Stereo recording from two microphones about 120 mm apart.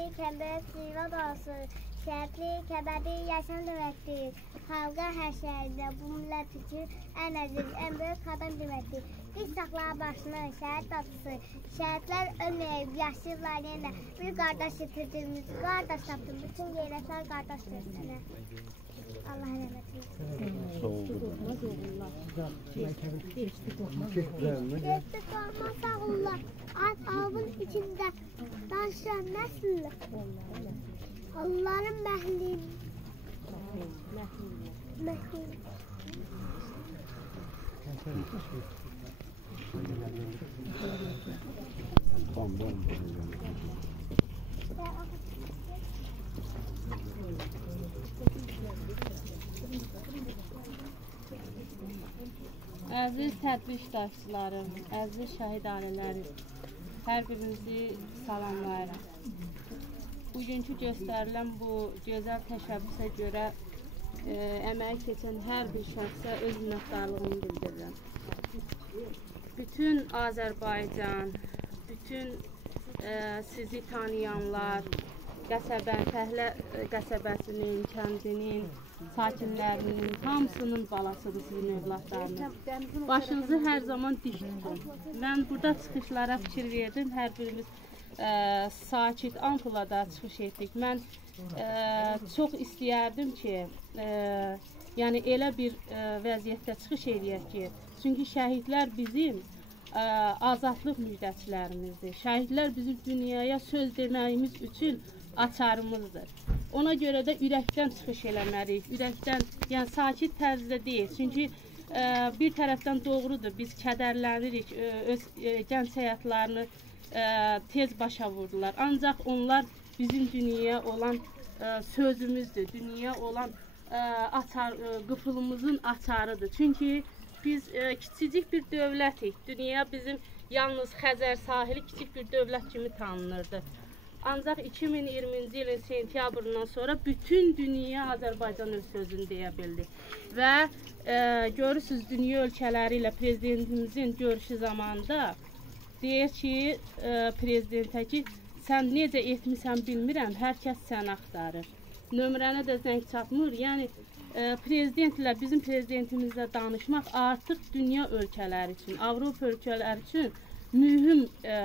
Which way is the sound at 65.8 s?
30° left (ahead or behind).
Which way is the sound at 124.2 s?
Centre (ahead or behind).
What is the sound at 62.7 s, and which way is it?
A woman's voice, 30° left (ahead or behind).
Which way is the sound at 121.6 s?
25° left (ahead or behind).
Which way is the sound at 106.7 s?
50° left (ahead or behind).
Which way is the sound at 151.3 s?
30° left (ahead or behind).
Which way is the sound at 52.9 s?
50° left (ahead or behind).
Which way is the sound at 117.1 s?
Centre (ahead or behind).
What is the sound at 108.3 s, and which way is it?
Speech, 30° left (ahead or behind).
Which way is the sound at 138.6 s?
25° right (ahead or behind).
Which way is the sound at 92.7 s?
35° left (ahead or behind).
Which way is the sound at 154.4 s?
35° left (ahead or behind).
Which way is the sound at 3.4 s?
25° left (ahead or behind).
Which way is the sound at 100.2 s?
35° left (ahead or behind).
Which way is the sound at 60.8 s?
45° left (ahead or behind).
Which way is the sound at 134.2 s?
15° left (ahead or behind).